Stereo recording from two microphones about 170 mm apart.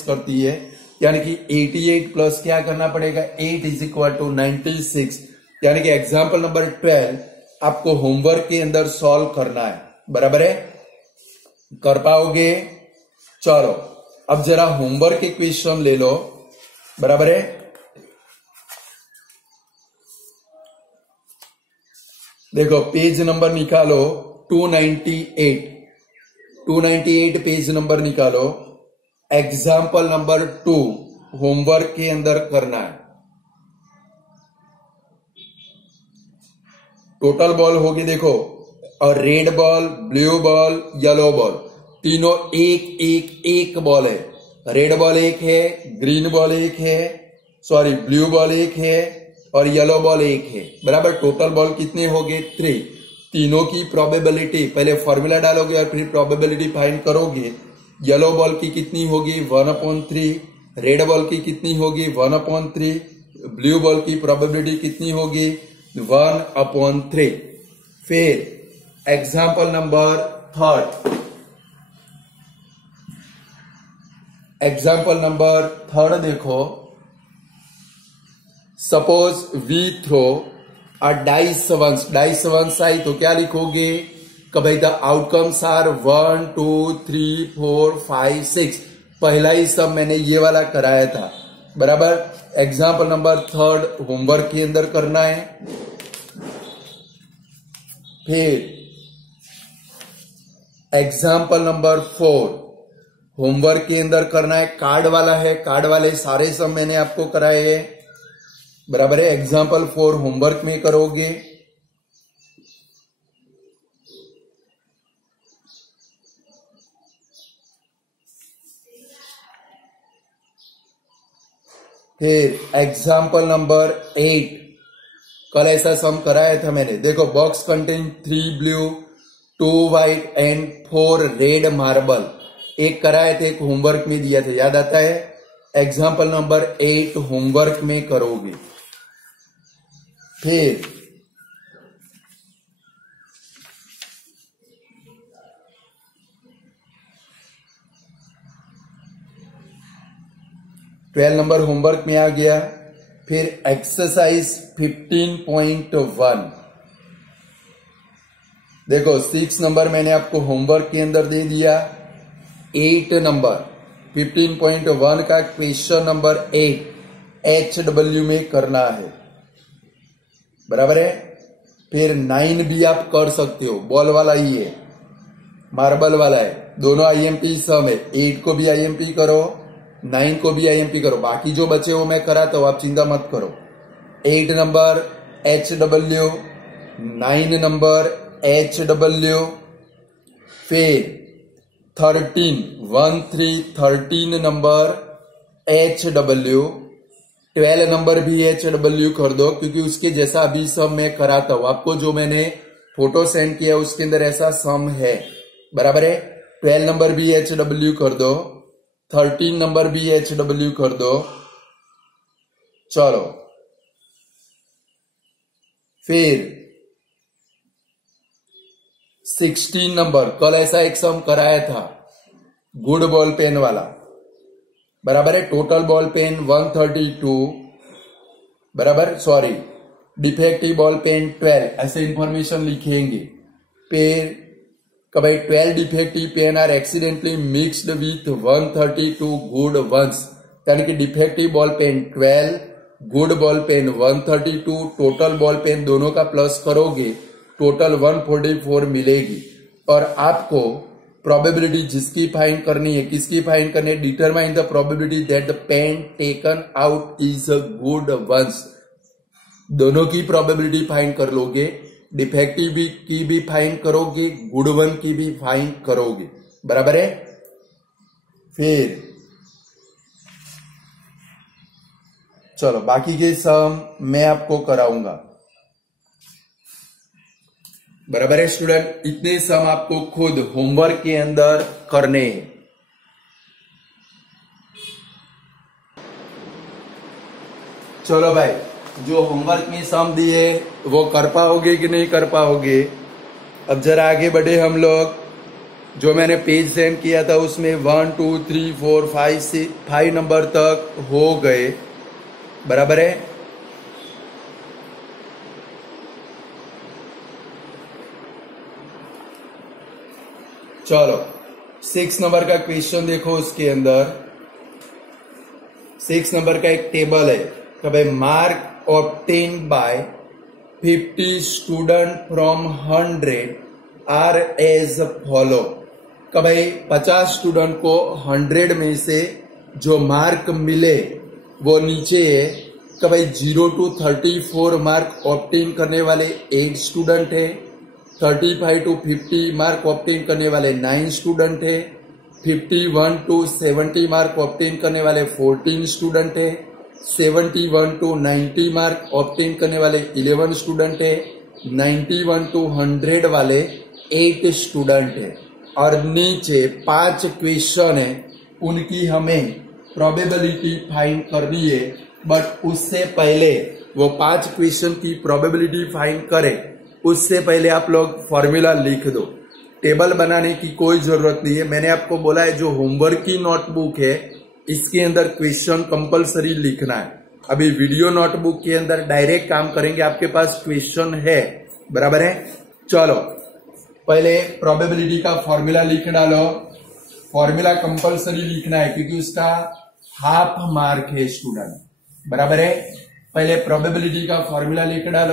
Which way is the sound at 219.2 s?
25° right (ahead or behind).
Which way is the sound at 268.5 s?
25° right (ahead or behind).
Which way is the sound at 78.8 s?
25° right (ahead or behind).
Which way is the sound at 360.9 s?
25° right (ahead or behind).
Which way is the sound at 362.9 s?
40° right (ahead or behind).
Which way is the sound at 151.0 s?
25° right (ahead or behind).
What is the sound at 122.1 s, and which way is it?
A man's voice, 25° right (ahead or behind).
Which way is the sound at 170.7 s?
25° right (ahead or behind).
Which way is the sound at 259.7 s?
25° right (ahead or behind).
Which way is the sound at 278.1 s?
50° right (ahead or behind).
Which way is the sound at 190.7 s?
25° right (ahead or behind).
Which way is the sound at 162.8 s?
30° right (ahead or behind).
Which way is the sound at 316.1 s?
45° right (ahead or behind).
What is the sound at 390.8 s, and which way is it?
A man's voice, 25° right (ahead or behind).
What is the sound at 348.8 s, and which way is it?
Speech, 25° right (ahead or behind).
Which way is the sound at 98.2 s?
25° right (ahead or behind).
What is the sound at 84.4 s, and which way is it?
A man's voice, 25° right (ahead or behind).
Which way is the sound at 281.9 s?
5° right (ahead or behind).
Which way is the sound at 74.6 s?
30° right (ahead or behind).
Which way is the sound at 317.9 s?
45° right (ahead or behind).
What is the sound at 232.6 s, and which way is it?
Speech, 25° right (ahead or behind).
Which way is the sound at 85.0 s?
25° right (ahead or behind).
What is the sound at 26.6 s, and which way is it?
Mantra, 30° right (ahead or behind).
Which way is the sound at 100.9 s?
25° right (ahead or behind).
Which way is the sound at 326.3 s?
35° right (ahead or behind).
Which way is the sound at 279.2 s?
70° right (ahead or behind).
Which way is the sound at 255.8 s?
30° right (ahead or behind).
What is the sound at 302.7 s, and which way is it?
A man's voice, 5° right (ahead or behind).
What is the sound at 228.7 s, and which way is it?
A man's voice, 25° right (ahead or behind).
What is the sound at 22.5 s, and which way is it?
Speech, 35° right (ahead or behind).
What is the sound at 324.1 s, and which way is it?
Mantra, 45° right (ahead or behind).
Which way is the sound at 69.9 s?
50° right (ahead or behind).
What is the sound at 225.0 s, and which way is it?
A man's voice, 25° right (ahead or behind).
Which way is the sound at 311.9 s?
40° right (ahead or behind).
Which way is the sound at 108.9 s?
30° right (ahead or behind).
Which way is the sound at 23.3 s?
35° right (ahead or behind).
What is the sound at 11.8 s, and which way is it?
A man's voice, 35° right (ahead or behind).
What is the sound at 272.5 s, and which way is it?
Speech, 25° right (ahead or behind).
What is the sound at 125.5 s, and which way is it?
A man's voice, 30° right (ahead or behind).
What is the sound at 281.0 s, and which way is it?
Speech, 10° left (ahead or behind).